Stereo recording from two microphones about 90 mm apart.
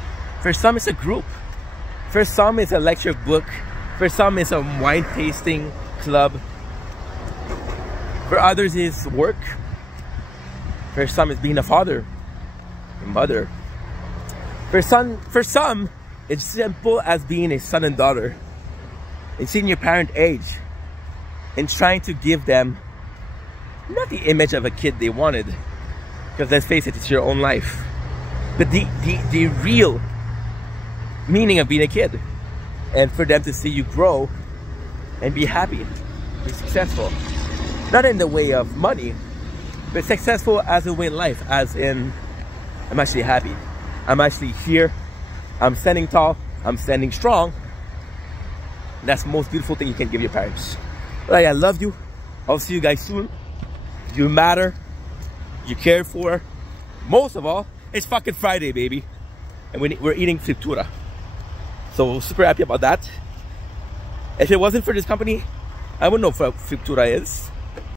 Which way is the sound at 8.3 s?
20° left (ahead or behind).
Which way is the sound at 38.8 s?
20° left (ahead or behind).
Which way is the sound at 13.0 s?
20° left (ahead or behind).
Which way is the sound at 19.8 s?
15° left (ahead or behind).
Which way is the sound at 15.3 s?
20° left (ahead or behind).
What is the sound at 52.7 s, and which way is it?
Speech, 20° left (ahead or behind).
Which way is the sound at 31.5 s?
15° left (ahead or behind).